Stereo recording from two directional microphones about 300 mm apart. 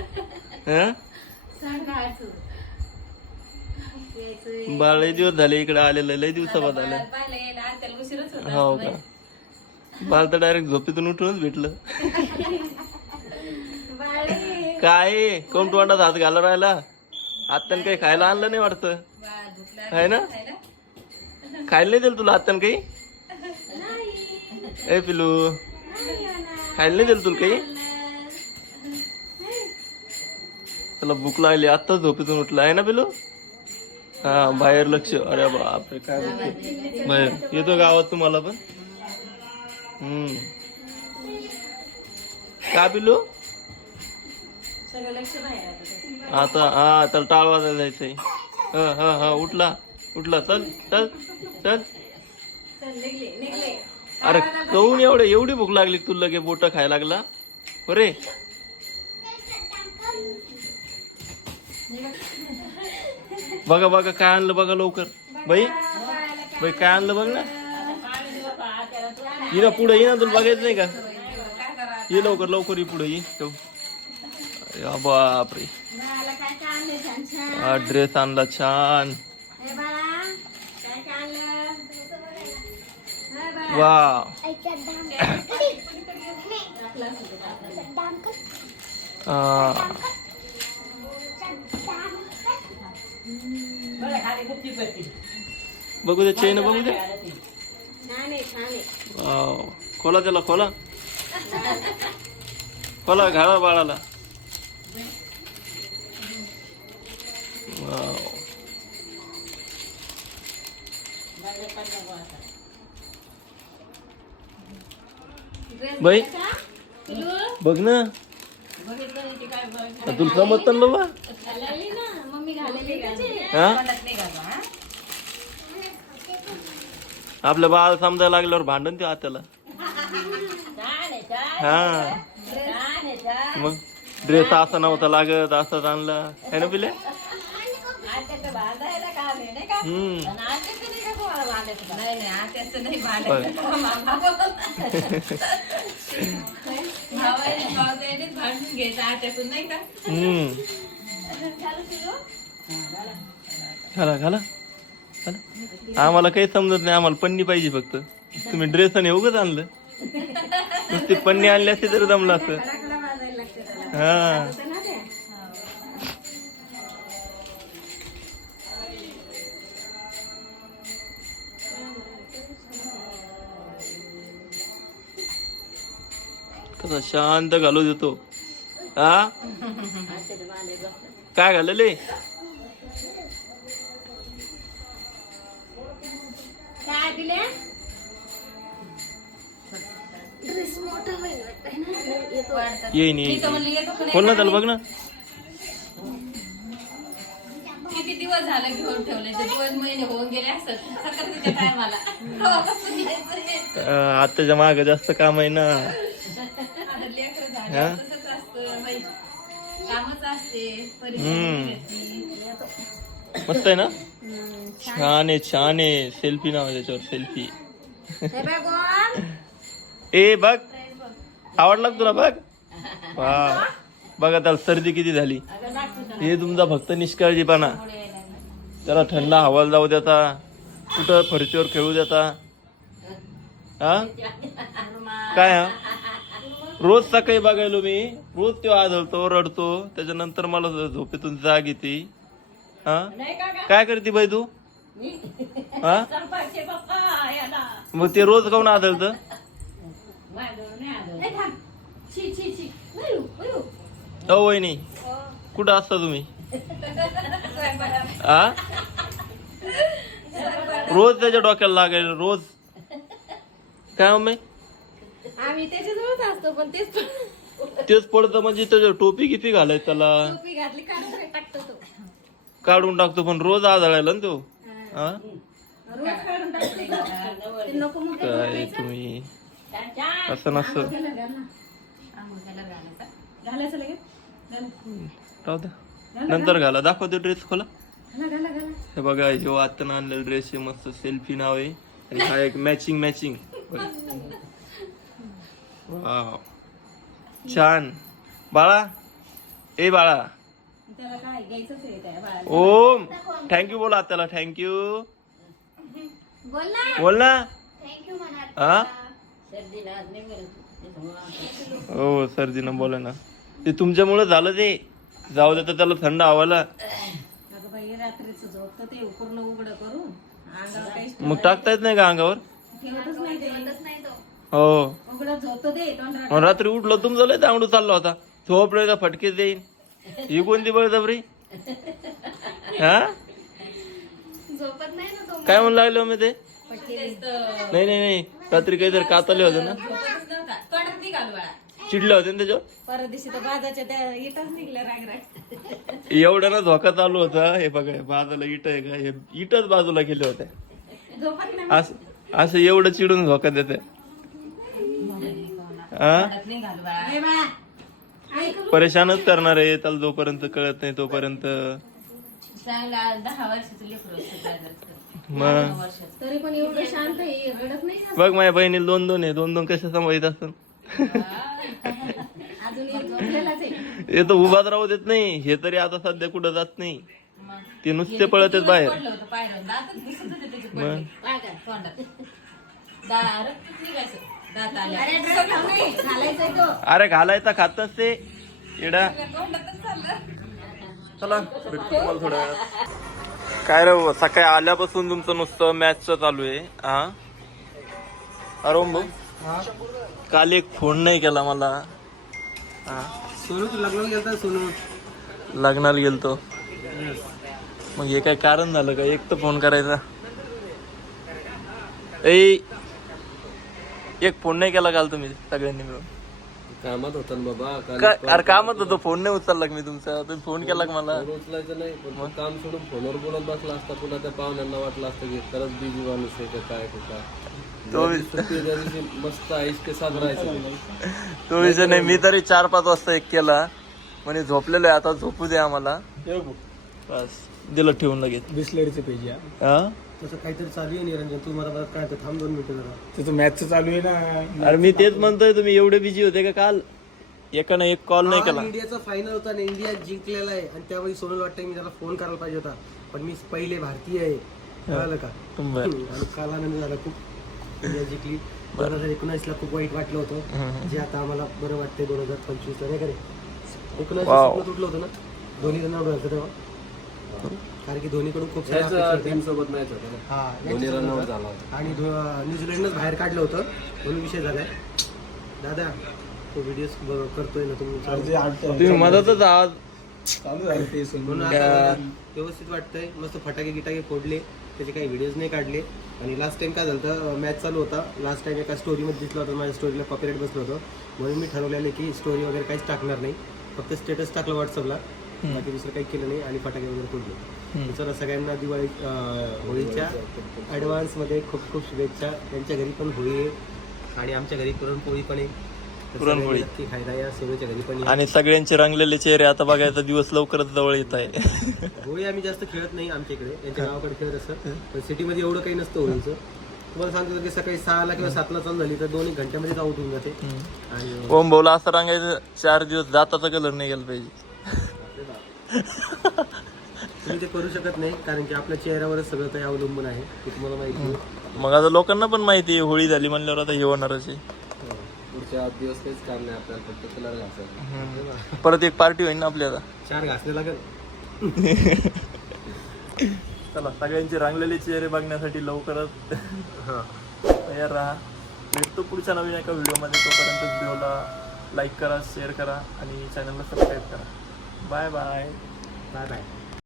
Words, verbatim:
बाळ लय दिवस झाले इकडे आलेलं, लय दिवसाबाद आलं. हो का? बाळ तर डायरेक्ट झोपेतून उठूनच भेटलं. काय कोण तोंडात हात घालून राहिला? आत्यानं काही खायला आणलं नाही वाटतं, आहे ना? खायला नाही दिलं तुला आत्यानं काही? ए पिलू, खायला नाही दिलं तुला काही? त्याला भूक लागली, आत्ताच झोपेतून उठला, आहे ना पिलू? हा, बाहेर लक्ष. अरे बापरे, काय बघतो बाहेर. येतो गावात तुम्हाला पण? हम्म, का पिलू? आता हा तर टाळ वाजायला जायचंय. हा हा हा उठला उठला चल चल चल. अरे कहून एवढे एवढी भूक लागली तुला लगे बोट खायला लागला? अरे बघा बघा काय आणलं बघा लवकर. बाई बाई काय आणलं बघ ना. ये ना पुढे ये ना, तुला बघायचं नाही का? ये लवकर लवकर ये पुढे ये. बापरे, ड्रेस आणला छान. वा बघू दे चेन, बघू दे. खोला त्याला, खोला खोला, घाला बाळाला. बाई बघ ना, तुला समजत ना बाबा. आपल्या बाळाला समजायला लागल्यावर भांडण ते आत्याला. हा मग ड्रेस असा नव्हता लागत, असाच आणला, है ना पिले? हम्म घाला घाला. आम्हाला काही समजत नाही, आम्हाला पन्नी पाहिजे फक्त. तुम्ही ड्रेस आणि उगाच आणलं, नुसती पन्नी आणली असते तरी जमलं असतं. हा कसा शांत घालू देतो. हा काय घालले? काय दिले? ड्रेस मोठा येईन कोण ना त्याला बघ ना. किती दिवस झाले घेऊन ठेवले, दोन महिने होऊन गेले असत. आत्याच्या माग जास्त काम आहे ना. मस्त आहे ना, छान आहे छान आहे. सेल्फी नाव आहे त्याच्यावर, सेल्फी. ए बघ, आवडला तुला? बघ वा, बघा त्याला सर्दी किती झाली. हे तुमचा फक्त निष्काळजीपणा. त्याला थंड हवाला जाऊ देता, कुठं फरशीवर खेळू देता. हा काय? हा रोज सकाळी बघायलो मी, रोज तो आदळतो, रडतो, त्याच्यानंतर मला झोपेतून जाग येते. हा काय करते बाई तू? हा मग ते रोज काऊन आदळत? हो वहिनी, कुठं असता तुम्ही? हा रोज त्याच्या डोक्याला लागायला, रोज. काय मम्मी? आम्ही त्याच्याजवळच असतो, पण तेच तेच पडतं. म्हणजे त्याच्या टोपी किती घालायचं त्याला? टोपी घातली काढून टाकतो तो, काढून टाकतो. पण रोज आदळायला ना तो. हा काय तुम्ही असं नसतं. राहू द्या, नंतर घाला. दाखवतो ड्रेस, खोला. हे बघा, ह्यो आत्यानं आणलेला ड्रेस आहे, मस्त सेल्फी नाव आहे. आणि हा एक मॅचिंग मॅचिंग. वाव छान. बाळा ए बाळा ओम थँक्यू बोला आत्याला. थँक्यू बोल ना. हा हो सर्दीनं बोला ना. ते तुमच्यामुळे झालं ते. जाऊ दे तर त्याला थंड हवाला. मग टाकता येत नाही का अंगावर. हो रात्री उठलो तुमचं लय दांगडू चालला होता. थोपडे का फटकेच देईन. ही कोणती बळजबरी. हा काय म्हणून लागलो मी ते. नाही नाही नाही रात्री काहीतरी कातले होते ना. चिडले होते ना त्याच्यावर. एवढ्या ना धोका चालू होता. हे बघा बाजूला इट आहे का. हे इटच बाजूला गेले होते. असं असं एवढं चिडून धोका देते. परेशानच करणार आहे त्याला जोपर्यंत कळत नाही तोपर्यंत. बघ माझ्या बहिणीला दोन दोन आहे. दोन दोन कशा सांभाळीत असतात. हे तर उभाच राहू देत नाही. हे तरी आता सध्या कुठं जात नाही. ते नुसते पळत आहेत बाहेर. अरे घालायचा खातच ते येडा. चला भेटतो तुम्हाला थोड्या वेळात. काय रे सकाळी आल्यापासून तुमचं नुसतं मॅचचं चालू आहे. हा अरे भाऊ काल एक फोन नाही केला मला. हा लग्नाला गेलतो. मग हे काय कारण झालं का एक तर फोन करायचा. ए एक फोन नाही केला काल तुम्ही सगळ्यांनी मिळून. कामात होता बाबा. अरे कामात होतो. फोन नाही उचलला मी तुमचा. तुम्ही फोन केला का मला. उचलायचं नाही मग काम सोडून फोनवर बोलत बसला असता. पुन्हा त्या पाहुण्यांना वाटलं असतं की खरंच बिझी माणूस आहे का काय कुठला. मस्त आईश के साथ राहायचं. तो विषय नाही. मी तरी चार पाच वाजता एक केला म्हणजे झोपलेलो आहे. आता झोपू दे आम्हाला. बस दिलं ठेवून लगेच. बिस्लरीचे पेज हा तसं काहीतरी चालू आहे निरंजन. तू मला काय थांब दोन मिनिटं जरा. तुझं मॅचचं चालू आहे ना. अरे मी तेच म्हणतोय तुम्ही एवढे बिझी होते का काल. एकानं एक कॉल नाही केला. इंडियाचा फायनल होता आणि इंडिया जिंकलेला आहे. आणि त्यावेळी सोनल वाटतं मी त्याला फोन करायला पाहिजे होता. पण मी पहिले भारतीय आहे कळलं का. आणि काल आनंद झाला खूप. इंडिया जिंकली. दोन हजार एकोणीस ला खूप वाईट वाटलं होतं. जे आता आम्हाला बरं वाटतंय दोन हजार पंचवीस ला नाही का रे. एकोणीस तुटलं होतं ना दोन्ही जण होतं तेव्हा. कारण की धोनीकडून खूप टीम सोबत मॅच होता. हा रनआउट झाला आणि न्यूझीलंडनंच बाहेर काढलं होतं म्हणून विषय झालाय. दादा तो व्हिडिओ करतोय ना तुम्ही मधातच आवाज म्हणून व्यवस्थित वाटतंय. मस्त फटाके गिटाके फोडले. त्याचे काही व्हिडिओज नाही काढले. आणि लास्ट टाइम काय झालं मॅच चालू होता. लास्ट टाइम एका स्टोरीमध्ये दिसलं होतं. माझ्या स्टोरीला कॉपीराइट बसलं होतं म्हणून मी ठरवलेलं की स्टोरी वगैरे काहीच टाकणार नाही. फक्त स्टेटस टाकलं व्हॉट्सअपला. बाकी दुसरं काही केलं नाही. आणि फटाके वगैरे फोडले. चला सगळ्यांना दिवाळी होळीच्या ॲडव्हान्समध्ये खूप खूप शुभेच्छा. त्यांच्या घरी पण होळी आहे आणि आमच्या घरी पुरणपोळी पण आहे. पुरणपोळी नक्की खायला या. सगळ्याच्या घरी पण. आणि सगळ्यांचे रंगलेले चेहरे आता बघायचा दिवस लवकरच जवळ येत आहे. होळी आम्ही जास्त खेळत नाही आमच्या इकडे. त्यांच्या गावाकडे खेळत असतं. पण सिटीमध्ये एवढं काही नसतं होळीचं. तुम्हाला सांगतो की सकाळी सहाला किंवा सातला चालू झाली तर दोन एक घंट्यामध्ये जाऊ होऊन जाते. आणि ओम भाऊला असं रंगायचं चार दिवस जाताचा कलर नाही गेला पाहिजे. तुम्ही ते करू शकत नाही कारण की आपल्या चेहऱ्यावरच सगळं काही अवलंबून आहे. ते तुम्हाला माहिती. मग आता लोकांना पण माहिती आहे होळी झाली म्हणल्यावर आता हे होणारच आहे. पुढच्या आठ दिवस काहीच काम नाही आपल्याला. फक्त कलर घासायचा. परत एक पार्टी होईल ना आपल्याला. चार घासले लागेल. चला सगळ्यांचे रंगलेले चेहरे बघण्यासाठी लवकरच तयार राहा. भेटतो पुढच्या नवीन एका व्हिडिओमध्ये. तोपर्यंत व्हिडिओला लाईक करा शेअर करा आणि चॅनलला सबस्क्राईब करा. Bye bye bye bye.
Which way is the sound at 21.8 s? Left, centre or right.
Centre.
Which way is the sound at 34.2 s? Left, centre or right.
Centre.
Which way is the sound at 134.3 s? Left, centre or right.
Centre.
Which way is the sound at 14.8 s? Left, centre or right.
Centre.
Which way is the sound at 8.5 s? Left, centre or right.
Right.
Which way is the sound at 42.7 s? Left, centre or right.
Centre.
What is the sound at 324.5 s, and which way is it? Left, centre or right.
A man's voice, centre.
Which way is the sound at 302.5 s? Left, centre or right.
Right.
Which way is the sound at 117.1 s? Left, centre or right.
Centre.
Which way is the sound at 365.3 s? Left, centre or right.
Centre.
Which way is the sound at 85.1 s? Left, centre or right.
Centre.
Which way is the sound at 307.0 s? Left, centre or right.
Centre.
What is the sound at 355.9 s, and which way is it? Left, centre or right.
Speech, centre.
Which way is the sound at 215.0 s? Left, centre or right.
Centre.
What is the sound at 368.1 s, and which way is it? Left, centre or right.
A man's voice, centre.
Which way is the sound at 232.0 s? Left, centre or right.
Centre.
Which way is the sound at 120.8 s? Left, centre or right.
Centre.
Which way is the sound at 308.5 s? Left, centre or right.
Centre.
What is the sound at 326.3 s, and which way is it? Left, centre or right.
A man's voice, centre.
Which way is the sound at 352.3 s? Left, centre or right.
Centre.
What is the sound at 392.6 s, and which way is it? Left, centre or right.
Speech, centre.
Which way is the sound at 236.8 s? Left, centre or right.
Centre.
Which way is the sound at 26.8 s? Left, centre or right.
Centre.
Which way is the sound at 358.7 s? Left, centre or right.
Centre.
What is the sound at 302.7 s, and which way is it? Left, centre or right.
A man's voice, centre.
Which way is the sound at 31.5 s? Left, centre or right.
Centre.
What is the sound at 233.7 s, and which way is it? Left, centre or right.
A woman's voice, centre.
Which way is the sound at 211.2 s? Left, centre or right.
Centre.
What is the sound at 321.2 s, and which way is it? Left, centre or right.
A man's voice, centre.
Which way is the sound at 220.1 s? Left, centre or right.
Centre.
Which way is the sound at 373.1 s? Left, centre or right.
Centre.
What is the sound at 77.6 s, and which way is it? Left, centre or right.
Jingle bell, centre.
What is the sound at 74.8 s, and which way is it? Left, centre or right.
Jingle bell, centre.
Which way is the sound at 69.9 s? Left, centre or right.
Centre.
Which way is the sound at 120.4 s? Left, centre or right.
Centre.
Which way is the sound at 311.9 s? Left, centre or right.
Centre.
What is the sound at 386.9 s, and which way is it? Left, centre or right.
A woman's voice, centre.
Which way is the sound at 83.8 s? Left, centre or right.
Centre.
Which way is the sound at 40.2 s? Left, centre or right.
Centre.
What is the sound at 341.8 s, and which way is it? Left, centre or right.
A man's voice, centre.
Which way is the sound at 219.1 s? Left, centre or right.
Centre.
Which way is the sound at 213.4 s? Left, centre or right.
Centre.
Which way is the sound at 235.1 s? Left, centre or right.
Centre.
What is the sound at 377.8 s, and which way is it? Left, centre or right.
A woman's voice, centre.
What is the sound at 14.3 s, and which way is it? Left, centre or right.
Music, centre.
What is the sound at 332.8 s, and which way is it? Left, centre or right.
Speech, centre.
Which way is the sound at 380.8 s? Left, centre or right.
Centre.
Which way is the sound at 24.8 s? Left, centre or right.
Centre.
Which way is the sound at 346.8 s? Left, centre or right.
Centre.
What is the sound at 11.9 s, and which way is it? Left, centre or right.
Chuckle, centre.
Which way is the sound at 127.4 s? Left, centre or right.
Centre.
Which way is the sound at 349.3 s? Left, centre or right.
Centre.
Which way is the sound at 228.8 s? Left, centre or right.
Centre.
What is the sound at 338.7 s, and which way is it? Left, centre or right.
A man's voice, centre.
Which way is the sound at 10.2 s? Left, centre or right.
Centre.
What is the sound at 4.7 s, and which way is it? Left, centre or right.
A man's voice, centre.